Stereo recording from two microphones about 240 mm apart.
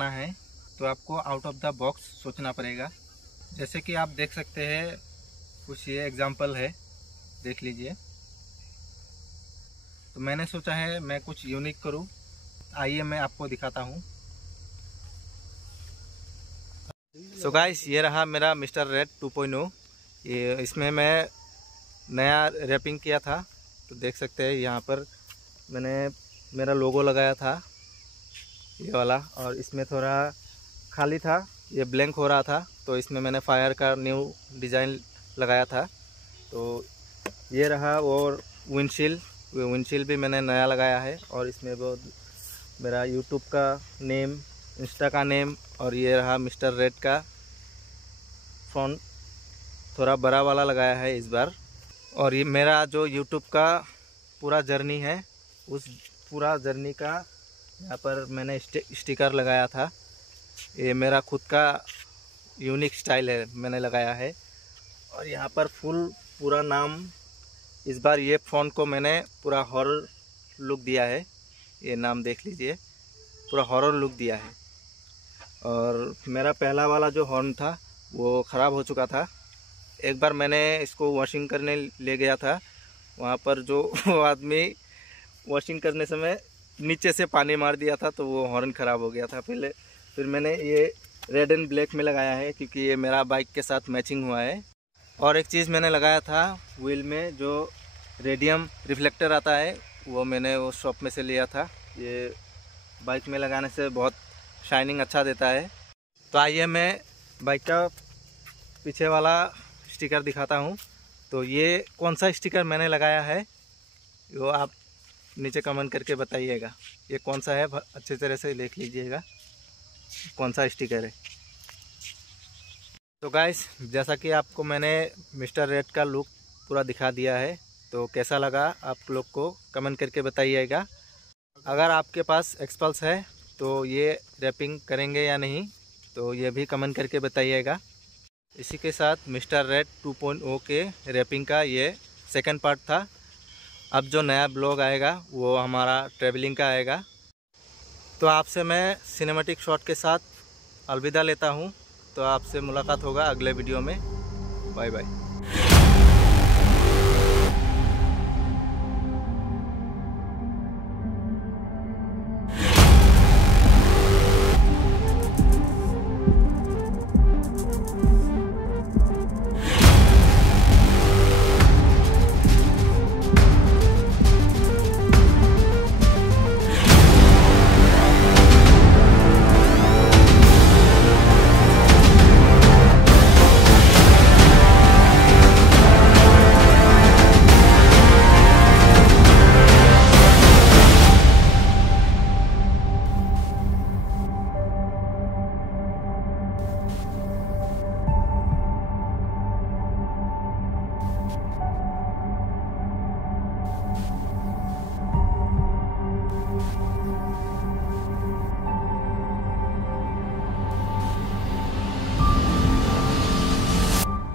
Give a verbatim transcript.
है तो आपको आउट ऑफ द बॉक्स सोचना पड़ेगा। जैसे कि आप देख सकते हैं, कुछ ये एग्जांपल है, देख लीजिए। तो मैंने सोचा है मैं कुछ यूनिक करूं, आइए मैं आपको दिखाता हूं। सो गाइस, ये रहा मेरा मिस्टर रेड टू पॉइंट ओ। ये इसमें मैं नया रैपिंग किया था, तो देख सकते हैं यहाँ पर मैंने मेरा लोगो लगाया था, ये वाला, और इसमें थोड़ा खाली था, ये ब्लैंक हो रहा था, तो इसमें मैंने फायर का न्यू डिज़ाइन लगाया था। तो ये रहा, और विंडशील्ड विंडशील्ड भी मैंने नया लगाया है, और इसमें वो मेरा यूट्यूब का नेम, इंस्टा का नेम, और ये रहा मिस्टर रेड का फ़ॉन्ट, थोड़ा बड़ा वाला लगाया है इस बार। और ये मेरा जो यूट्यूब का पूरा जर्नी है, उस पूरा जर्नी का यहाँ पर मैंने स्टिकर लगाया था। ये मेरा खुद का यूनिक स्टाइल है, मैंने लगाया है। और यहाँ पर फुल पूरा नाम, इस बार ये फ़ॉन्ट को मैंने पूरा हॉरर लुक दिया है, ये नाम देख लीजिए, पूरा हॉरर लुक दिया है। और मेरा पहला वाला जो हॉर्न था वो ख़राब हो चुका था। एक बार मैंने इसको वॉशिंग करने ले गया था, वहाँ पर जो आदमी वॉशिंग करने समय नीचे से पानी मार दिया था, तो वो हॉर्न ख़राब हो गया था। पहले फिर मैंने ये रेड एंड ब्लैक में लगाया है, क्योंकि ये मेरा बाइक के साथ मैचिंग हुआ है। और एक चीज़ मैंने लगाया था व्हील में, जो रेडियम रिफ्लेक्टर आता है, वो मैंने वो शॉप में से लिया था। ये बाइक में लगाने से बहुत शाइनिंग अच्छा देता है। तो आइए मैं बाइक का पीछे वाला स्टिकर दिखाता हूँ। तो ये कौन सा स्टिकर मैंने लगाया है वो आप नीचे कमेंट करके बताइएगा। ये कौन सा है, अच्छे तरह से देख लीजिएगा कौन सा स्टिकर है। तो गाइस, जैसा कि आपको मैंने मिस्टर रेड का लुक पूरा दिखा दिया है, तो कैसा लगा आप लोग को कमेंट करके बताइएगा। अगर आपके पास एक्सपल्स है तो ये रैपिंग करेंगे या नहीं, तो ये भी कमेंट करके बताइएगा। इसी के साथ मिस्टर रेड टू पॉइंट ओ के रैपिंग का ये सेकंड पार्ट था। अब जो नया ब्लॉग आएगा वो हमारा ट्रैवलिंग का आएगा। तो आपसे मैं सिनेमैटिक शॉट के साथ अलविदा लेता हूँ। तो आपसे मुलाकात होगा अगले वीडियो में। Bye bye.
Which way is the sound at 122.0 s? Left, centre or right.
Left.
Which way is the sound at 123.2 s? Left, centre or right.
Centre.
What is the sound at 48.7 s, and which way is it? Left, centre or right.
Speech, centre.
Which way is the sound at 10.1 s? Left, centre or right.
Centre.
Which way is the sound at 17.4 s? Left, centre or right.
Centre.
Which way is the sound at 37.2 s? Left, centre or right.
Centre.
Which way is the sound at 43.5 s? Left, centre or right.
Centre.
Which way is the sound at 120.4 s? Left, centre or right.
Centre.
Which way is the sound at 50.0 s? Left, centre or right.
Centre.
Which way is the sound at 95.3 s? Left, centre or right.
Centre.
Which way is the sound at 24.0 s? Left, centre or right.
Centre.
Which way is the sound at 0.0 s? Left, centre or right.
Centre.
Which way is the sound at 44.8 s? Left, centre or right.
Centre.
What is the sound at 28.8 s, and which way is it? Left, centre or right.
Speech, centre.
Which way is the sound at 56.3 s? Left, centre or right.
Centre.